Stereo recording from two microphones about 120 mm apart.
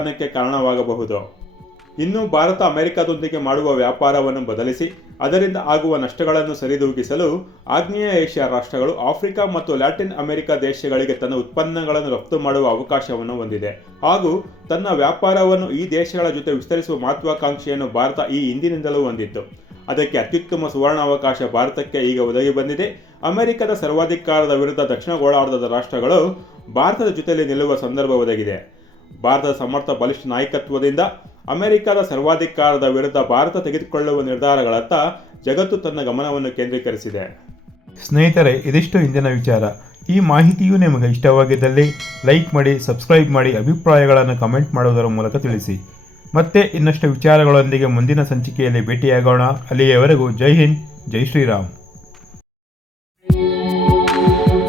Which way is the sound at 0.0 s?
35° left (ahead or behind).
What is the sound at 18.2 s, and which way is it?
Speech, 30° left (ahead or behind).